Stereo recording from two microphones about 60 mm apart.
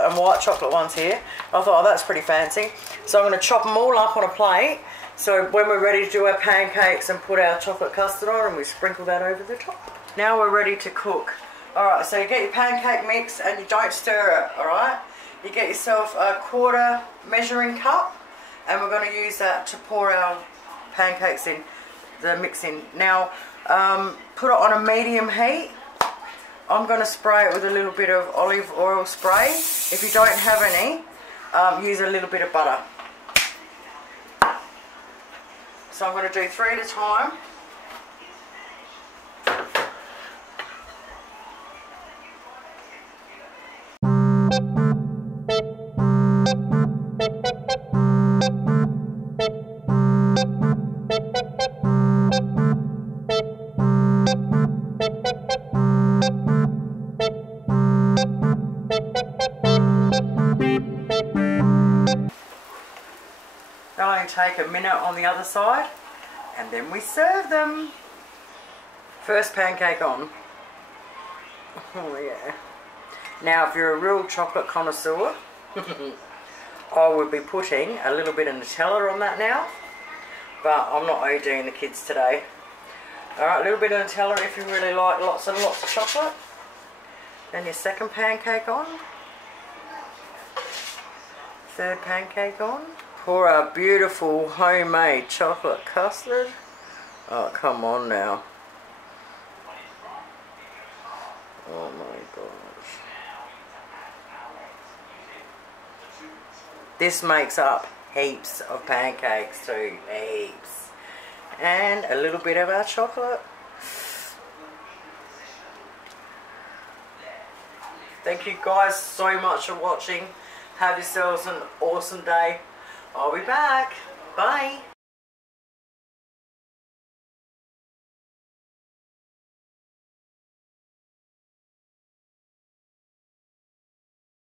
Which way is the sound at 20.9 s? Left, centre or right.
Left.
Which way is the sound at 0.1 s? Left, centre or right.
Centre.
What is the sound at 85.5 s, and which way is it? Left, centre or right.
Speech, left.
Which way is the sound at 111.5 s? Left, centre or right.
Left.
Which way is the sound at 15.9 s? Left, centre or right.
Left.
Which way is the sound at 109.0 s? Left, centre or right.
Left.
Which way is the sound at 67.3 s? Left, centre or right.
Left.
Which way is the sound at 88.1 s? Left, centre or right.
Left.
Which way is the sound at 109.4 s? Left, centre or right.
Centre.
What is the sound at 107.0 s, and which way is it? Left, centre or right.
Speech, left.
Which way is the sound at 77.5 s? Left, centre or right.
Left.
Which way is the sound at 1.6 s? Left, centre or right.
Left.